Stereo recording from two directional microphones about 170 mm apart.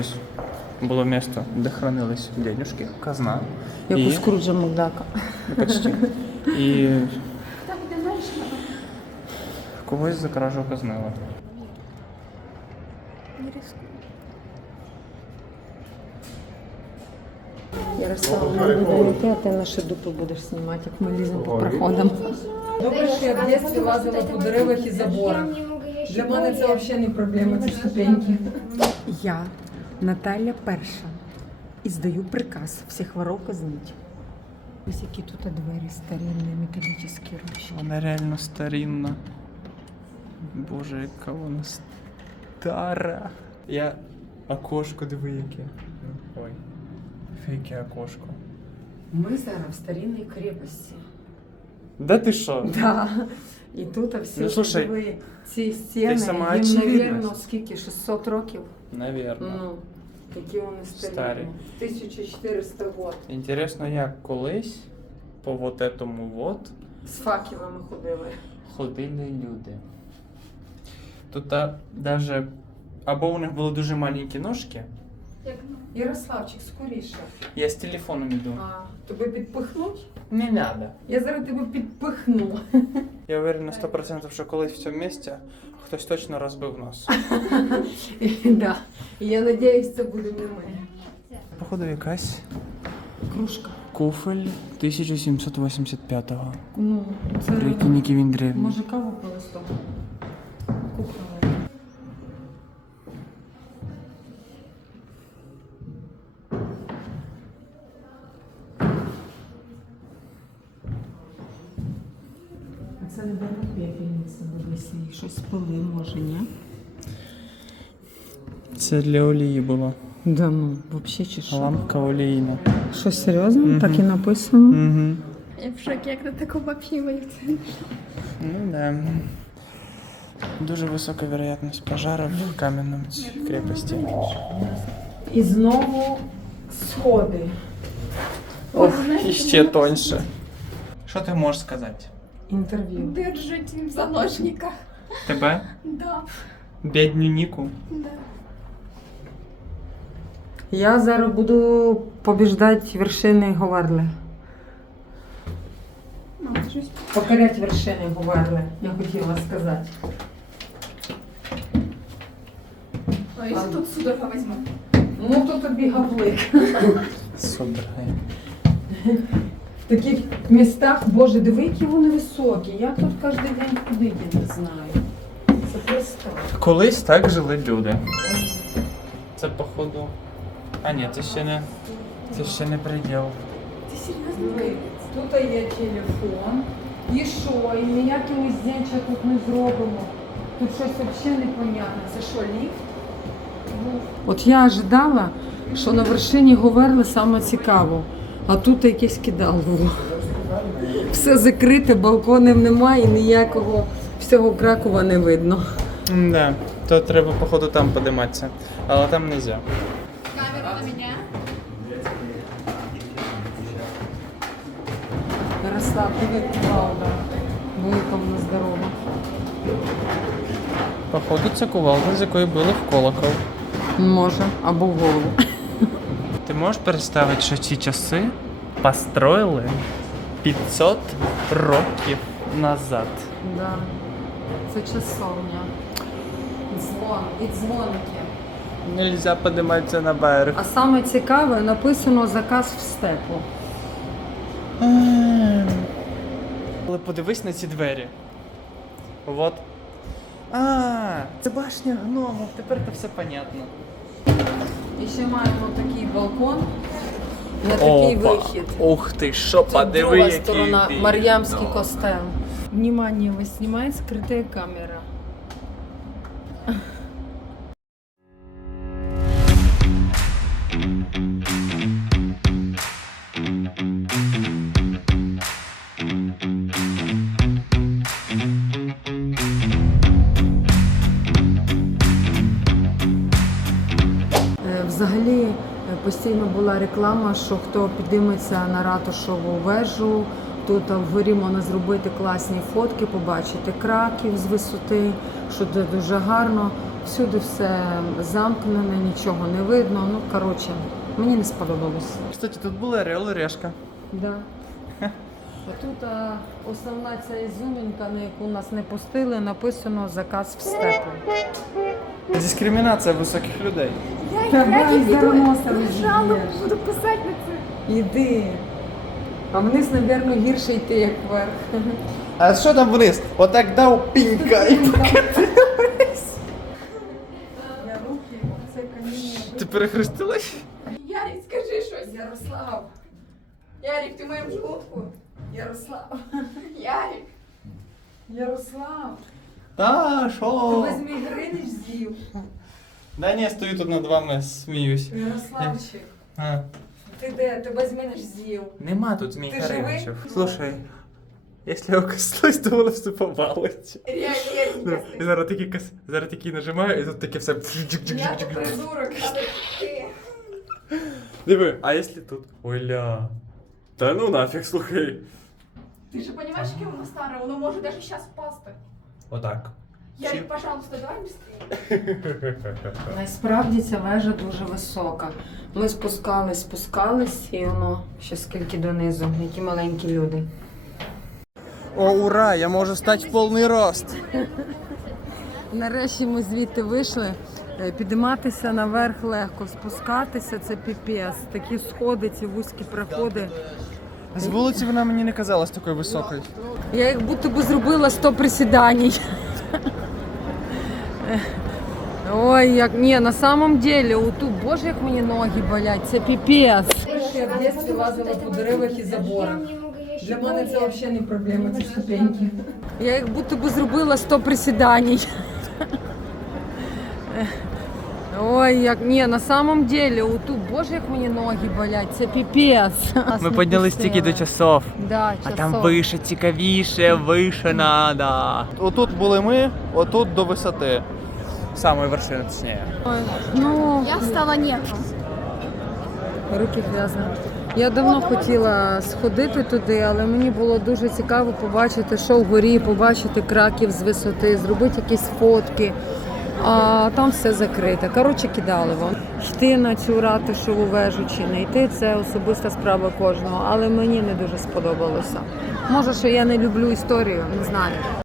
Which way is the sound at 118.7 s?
40° left (ahead or behind).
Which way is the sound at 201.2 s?
55° left (ahead or behind).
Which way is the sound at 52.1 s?
10° left (ahead or behind).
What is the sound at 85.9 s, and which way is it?
Speech, 10° left (ahead or behind).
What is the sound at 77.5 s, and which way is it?
Speech, 15° left (ahead or behind).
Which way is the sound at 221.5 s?
15° left (ahead or behind).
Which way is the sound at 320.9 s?
25° left (ahead or behind).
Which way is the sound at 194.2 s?
35° left (ahead or behind).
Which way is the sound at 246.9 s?
Centre (ahead or behind).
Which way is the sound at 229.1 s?
10° left (ahead or behind).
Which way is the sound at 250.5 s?
20° left (ahead or behind).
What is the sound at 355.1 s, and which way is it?
Speech, centre (ahead or behind).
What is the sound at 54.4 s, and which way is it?
Speech, 30° left (ahead or behind).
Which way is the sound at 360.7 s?
55° left (ahead or behind).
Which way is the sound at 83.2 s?
10° left (ahead or behind).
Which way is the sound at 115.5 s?
35° left (ahead or behind).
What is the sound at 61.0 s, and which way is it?
Speech, 15° left (ahead or behind).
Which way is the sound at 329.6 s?
Centre (ahead or behind).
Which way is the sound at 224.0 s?
25° left (ahead or behind).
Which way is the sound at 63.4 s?
10° left (ahead or behind).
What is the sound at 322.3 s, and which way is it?
A man's voice, 25° left (ahead or behind).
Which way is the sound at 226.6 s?
Centre (ahead or behind).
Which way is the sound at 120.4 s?
35° left (ahead or behind).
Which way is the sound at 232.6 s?
5° left (ahead or behind).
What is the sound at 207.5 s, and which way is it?
Speech, 20° left (ahead or behind).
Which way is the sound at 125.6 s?
5° left (ahead or behind).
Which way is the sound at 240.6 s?
5° left (ahead or behind).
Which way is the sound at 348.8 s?
20° left (ahead or behind).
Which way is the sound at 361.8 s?
15° left (ahead or behind).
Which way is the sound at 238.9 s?
25° left (ahead or behind).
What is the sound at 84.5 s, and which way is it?
Speech, 10° right (ahead or behind).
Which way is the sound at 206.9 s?
40° left (ahead or behind).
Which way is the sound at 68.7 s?
25° left (ahead or behind).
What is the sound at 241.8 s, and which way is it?
Speech, 30° left (ahead or behind).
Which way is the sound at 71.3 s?
5° left (ahead or behind).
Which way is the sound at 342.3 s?
35° left (ahead or behind).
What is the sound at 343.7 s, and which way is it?
Speech, 45° left (ahead or behind).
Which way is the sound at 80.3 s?
20° left (ahead or behind).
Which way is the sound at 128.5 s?
60° left (ahead or behind).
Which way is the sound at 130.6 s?
30° left (ahead or behind).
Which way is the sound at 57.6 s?
15° right (ahead or behind).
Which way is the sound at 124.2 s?
35° left (ahead or behind).